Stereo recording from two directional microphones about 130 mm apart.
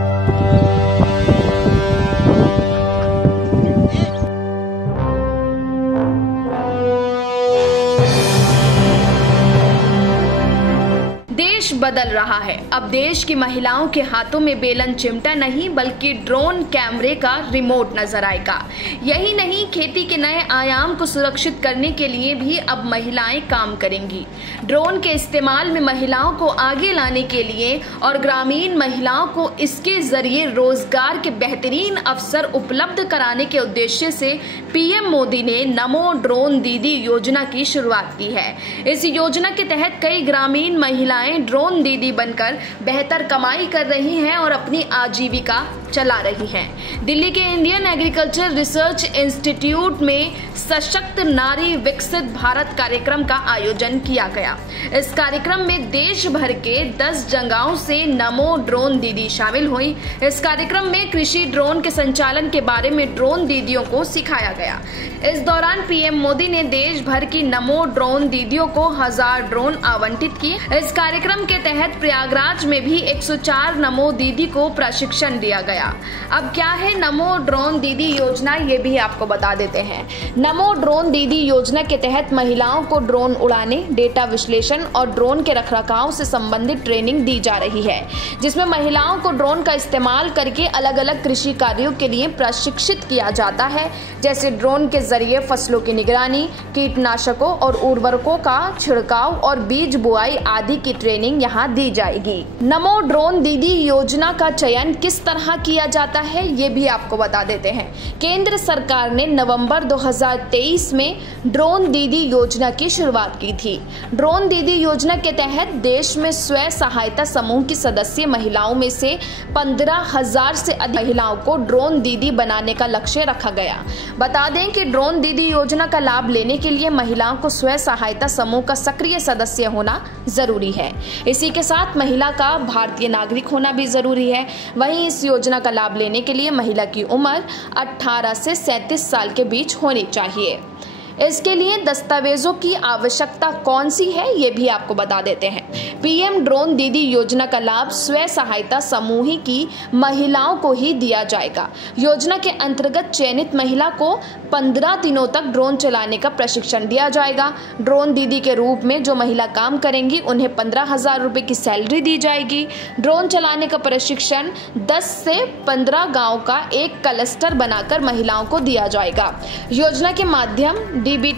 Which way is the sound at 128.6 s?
25° right (ahead or behind).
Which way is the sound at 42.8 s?
30° left (ahead or behind).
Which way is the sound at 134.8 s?
35° right (ahead or behind).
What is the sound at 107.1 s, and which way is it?
A woman's voice, 25° right (ahead or behind).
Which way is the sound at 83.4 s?
55° right (ahead or behind).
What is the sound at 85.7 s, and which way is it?
A woman's voice, 40° right (ahead or behind).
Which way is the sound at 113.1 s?
40° right (ahead or behind).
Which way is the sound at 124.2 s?
25° right (ahead or behind).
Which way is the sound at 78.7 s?
5° right (ahead or behind).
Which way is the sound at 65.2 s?
35° left (ahead or behind).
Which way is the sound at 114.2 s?
25° right (ahead or behind).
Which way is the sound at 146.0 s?
40° right (ahead or behind).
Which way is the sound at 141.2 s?
30° right (ahead or behind).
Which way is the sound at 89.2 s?
30° right (ahead or behind).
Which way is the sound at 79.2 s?
25° right (ahead or behind).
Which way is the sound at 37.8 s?
30° left (ahead or behind).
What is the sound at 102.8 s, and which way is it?
A woman's voice, 20° right (ahead or behind).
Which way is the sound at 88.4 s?
40° right (ahead or behind).